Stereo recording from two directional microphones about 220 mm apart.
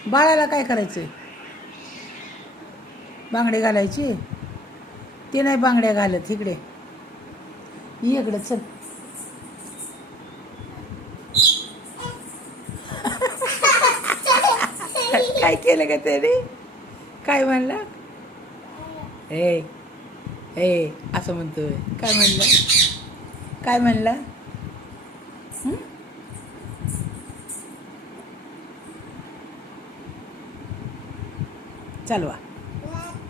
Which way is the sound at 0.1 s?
20° left (ahead or behind).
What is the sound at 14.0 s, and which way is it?
Baby laughter, 15° left (ahead or behind).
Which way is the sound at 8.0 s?
15° left (ahead or behind).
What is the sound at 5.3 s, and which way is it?
A woman's voice, 20° left (ahead or behind).